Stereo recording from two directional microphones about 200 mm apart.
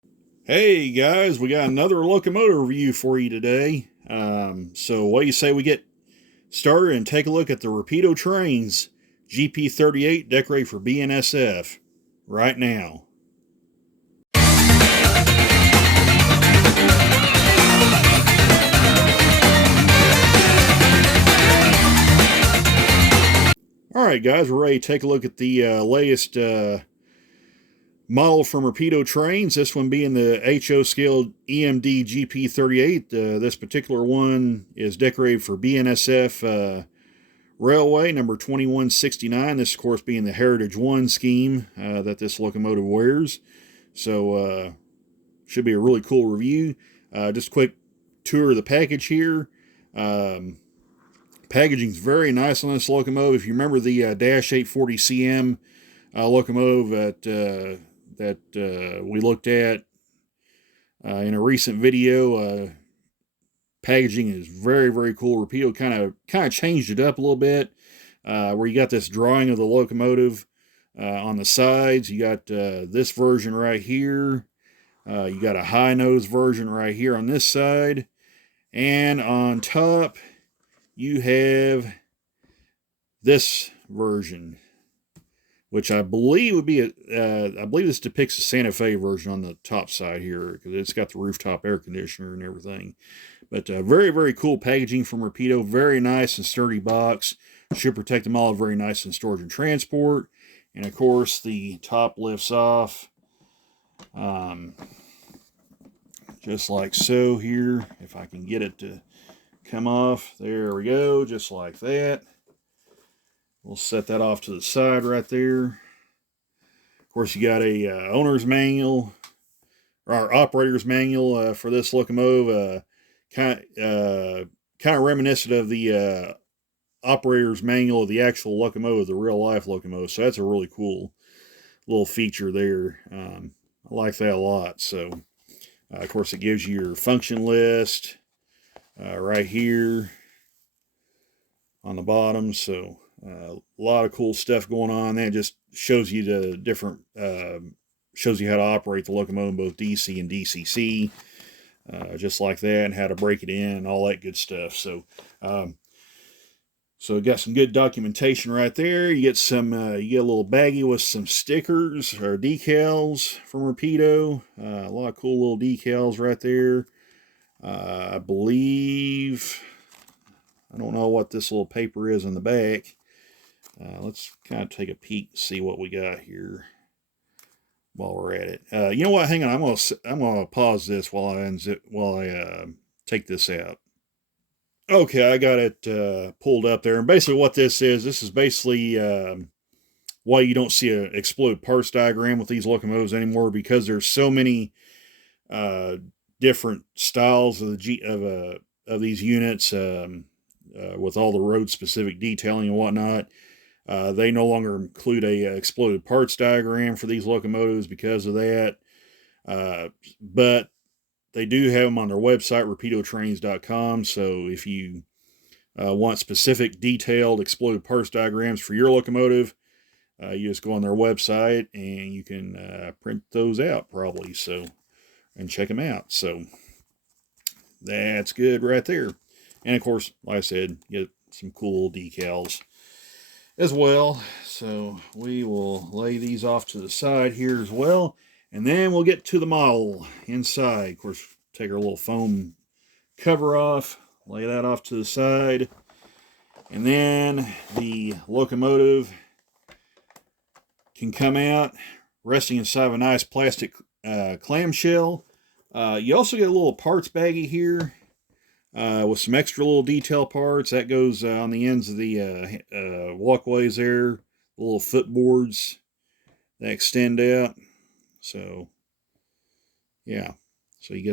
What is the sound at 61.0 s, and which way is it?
Speech, 45° right (ahead or behind).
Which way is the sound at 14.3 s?
Centre (ahead or behind).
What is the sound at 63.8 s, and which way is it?
Speech, 45° right (ahead or behind).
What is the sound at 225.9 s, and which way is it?
Speech, 45° right (ahead or behind).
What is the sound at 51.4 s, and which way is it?
Speech, 45° right (ahead or behind).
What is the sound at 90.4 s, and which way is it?
Speech, 45° right (ahead or behind).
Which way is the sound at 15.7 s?
Centre (ahead or behind).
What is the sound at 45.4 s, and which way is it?
Speech, 45° right (ahead or behind).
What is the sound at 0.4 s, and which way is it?
Speech, 45° right (ahead or behind).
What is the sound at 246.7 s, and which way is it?
Speech, 40° right (ahead or behind).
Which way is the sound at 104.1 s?
40° right (ahead or behind).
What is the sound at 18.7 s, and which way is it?
Music, centre (ahead or behind).